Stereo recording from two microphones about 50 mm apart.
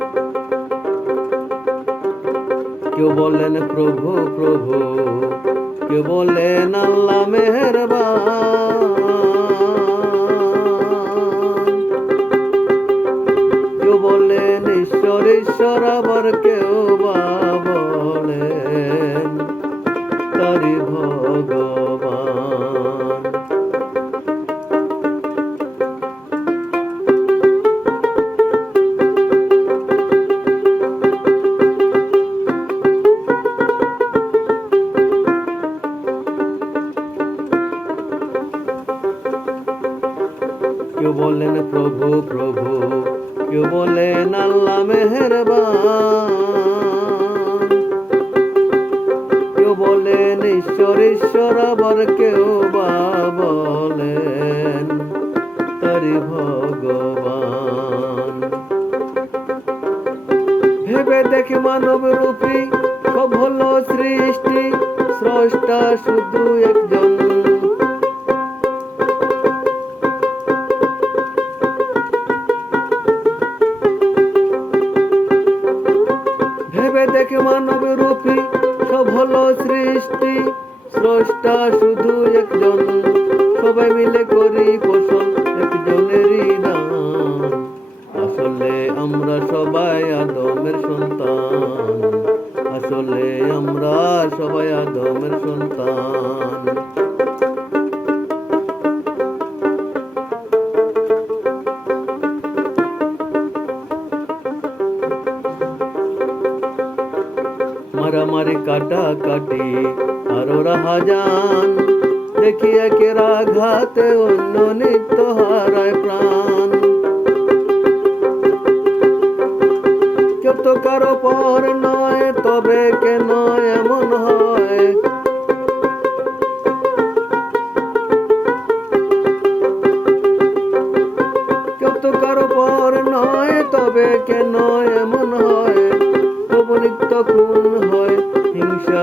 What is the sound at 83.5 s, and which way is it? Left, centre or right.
Music, left.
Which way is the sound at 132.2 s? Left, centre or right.
Left.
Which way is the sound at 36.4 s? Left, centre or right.
Right.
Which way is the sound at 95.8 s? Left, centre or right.
Left.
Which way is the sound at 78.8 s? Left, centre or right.
Left.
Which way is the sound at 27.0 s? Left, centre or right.
Centre.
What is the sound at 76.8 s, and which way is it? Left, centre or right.
Music, left.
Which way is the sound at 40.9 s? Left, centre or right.
Left.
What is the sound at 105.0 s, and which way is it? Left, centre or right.
Music, centre.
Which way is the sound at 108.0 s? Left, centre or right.
Left.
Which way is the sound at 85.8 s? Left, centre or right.
Left.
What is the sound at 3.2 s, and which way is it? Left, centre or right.
Music, left.